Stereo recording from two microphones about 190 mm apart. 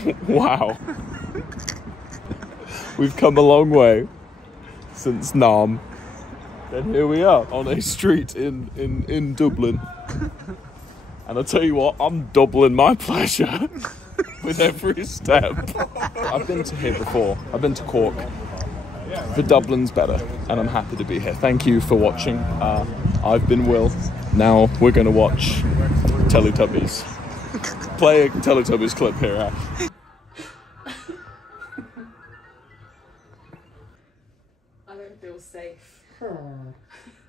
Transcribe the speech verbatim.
Wow. We've come a long way since Nam. And here we are on a street in, in, in Dublin. And I'll tell you what, I'm doubling my pleasure with every step. I've been to here before. I've been to Cork. But Dublin's better, and I'm happy to be here. Thank you for watching. Uh, I've been Will. Now we're going to watch Teletubbies. Play a Teletubbies clip here, Ash. I don't feel safe.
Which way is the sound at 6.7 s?
5° left (ahead or behind).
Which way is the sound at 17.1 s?
5° left (ahead or behind).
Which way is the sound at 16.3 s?
55° left (ahead or behind).